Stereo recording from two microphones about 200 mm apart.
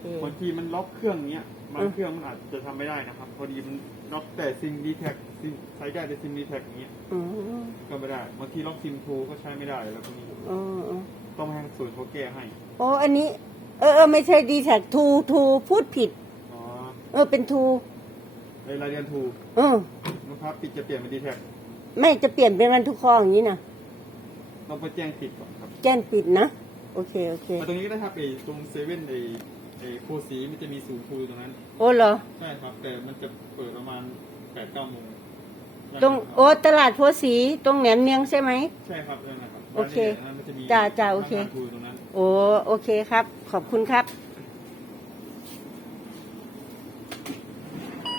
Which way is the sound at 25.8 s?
20° right (ahead or behind).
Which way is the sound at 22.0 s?
15° right (ahead or behind).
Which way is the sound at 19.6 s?
15° right (ahead or behind).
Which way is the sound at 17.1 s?
15° right (ahead or behind).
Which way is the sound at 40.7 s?
Centre (ahead or behind).